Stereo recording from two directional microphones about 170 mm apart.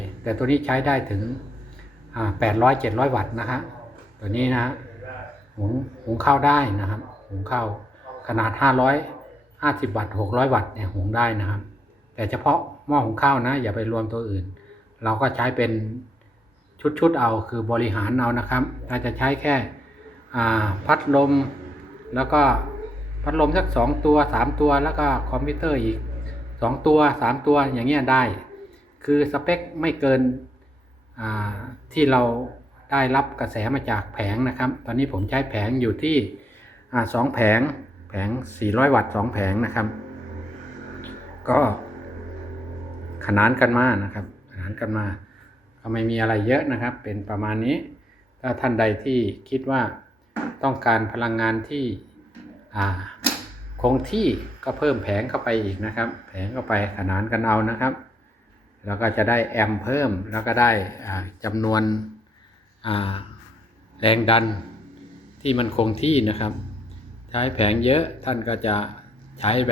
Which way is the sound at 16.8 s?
5° left (ahead or behind).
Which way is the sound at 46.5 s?
5° left (ahead or behind).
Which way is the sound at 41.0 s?
10° left (ahead or behind).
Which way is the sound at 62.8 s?
35° left (ahead or behind).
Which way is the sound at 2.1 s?
5° left (ahead or behind).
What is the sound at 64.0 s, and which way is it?
Speech, 35° left (ahead or behind).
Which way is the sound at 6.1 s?
5° left (ahead or behind).